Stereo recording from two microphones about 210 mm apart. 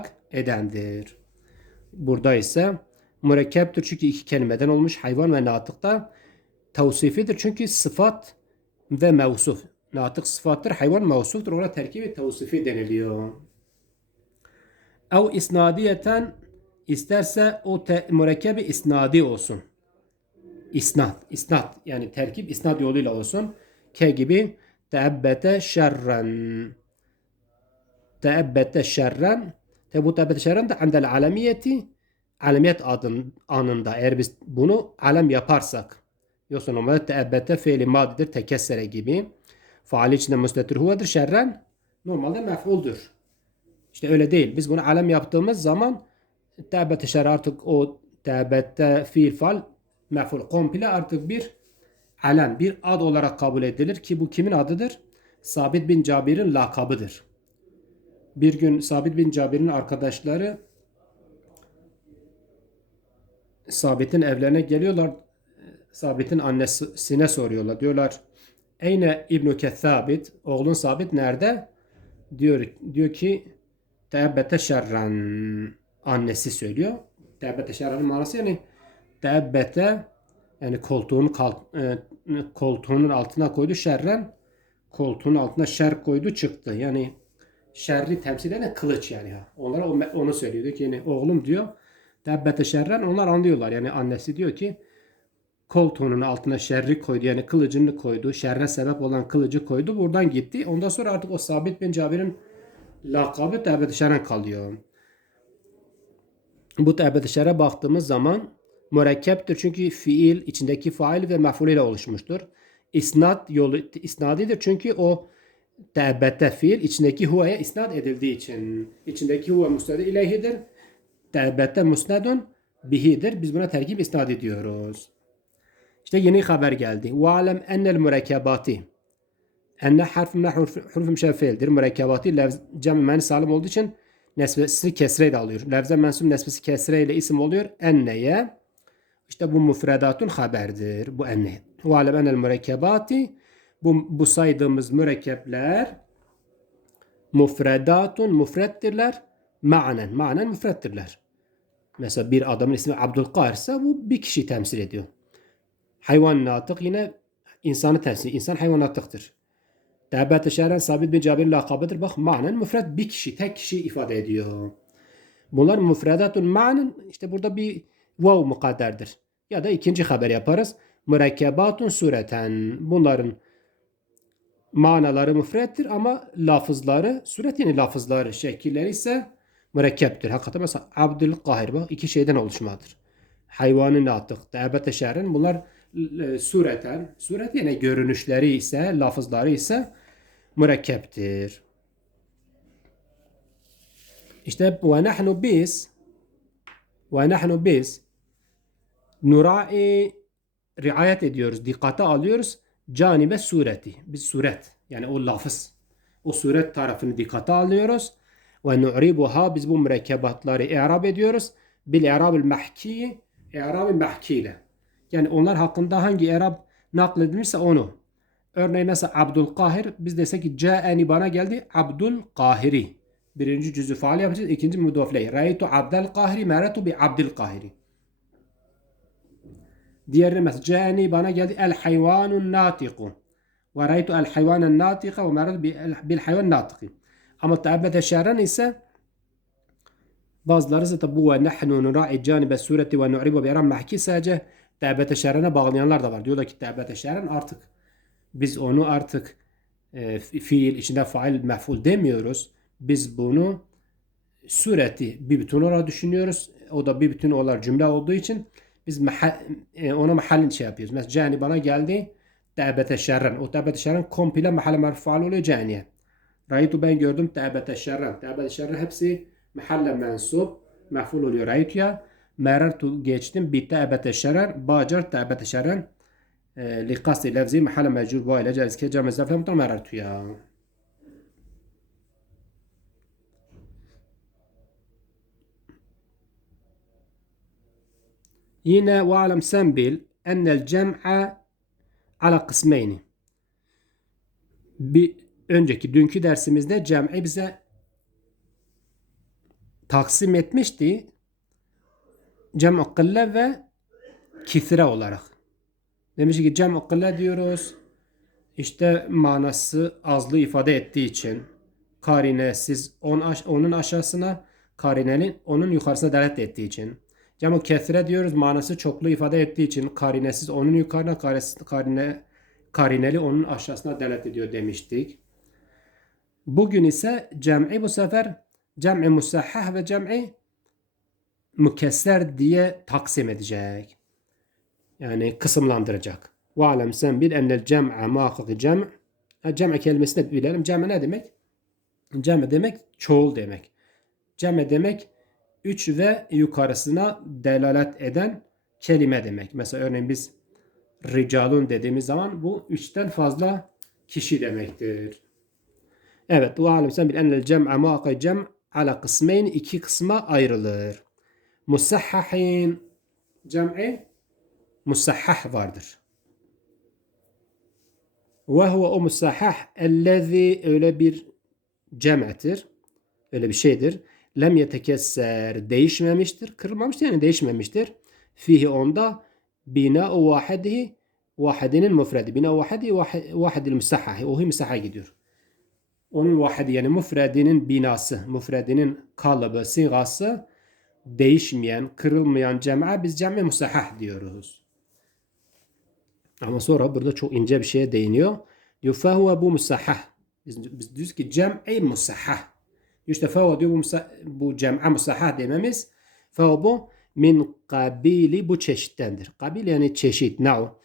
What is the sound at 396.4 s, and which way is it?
Speech, 45° left (ahead or behind).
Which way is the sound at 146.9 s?
40° left (ahead or behind).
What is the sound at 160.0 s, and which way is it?
Speech, 40° left (ahead or behind).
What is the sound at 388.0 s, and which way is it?
Speech, 40° left (ahead or behind).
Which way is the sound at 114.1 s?
45° left (ahead or behind).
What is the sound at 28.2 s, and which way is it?
Speech, 50° left (ahead or behind).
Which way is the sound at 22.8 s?
45° left (ahead or behind).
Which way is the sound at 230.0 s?
50° left (ahead or behind).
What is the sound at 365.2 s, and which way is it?
Speech, 50° left (ahead or behind).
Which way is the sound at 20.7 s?
55° left (ahead or behind).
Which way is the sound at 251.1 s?
50° left (ahead or behind).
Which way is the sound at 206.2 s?
50° left (ahead or behind).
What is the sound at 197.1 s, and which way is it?
Speech, 45° left (ahead or behind).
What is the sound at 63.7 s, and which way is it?
Speech, 50° left (ahead or behind).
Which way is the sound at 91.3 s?
50° left (ahead or behind).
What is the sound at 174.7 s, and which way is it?
A man's voice, 45° left (ahead or behind).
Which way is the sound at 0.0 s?
55° left (ahead or behind).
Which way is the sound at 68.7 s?
50° left (ahead or behind).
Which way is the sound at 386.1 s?
45° left (ahead or behind).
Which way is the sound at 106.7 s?
45° left (ahead or behind).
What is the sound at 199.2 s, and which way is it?
Speech, 50° left (ahead or behind).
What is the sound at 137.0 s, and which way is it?
Speech, 50° left (ahead or behind).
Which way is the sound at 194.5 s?
45° left (ahead or behind).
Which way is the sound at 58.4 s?
45° left (ahead or behind).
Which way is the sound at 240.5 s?
55° left (ahead or behind).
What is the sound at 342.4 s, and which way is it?
Speech, 50° left (ahead or behind).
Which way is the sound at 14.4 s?
55° left (ahead or behind).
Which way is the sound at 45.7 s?
45° left (ahead or behind).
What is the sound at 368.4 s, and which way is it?
Speech, 45° left (ahead or behind).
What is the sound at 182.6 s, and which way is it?
Speech, 45° left (ahead or behind).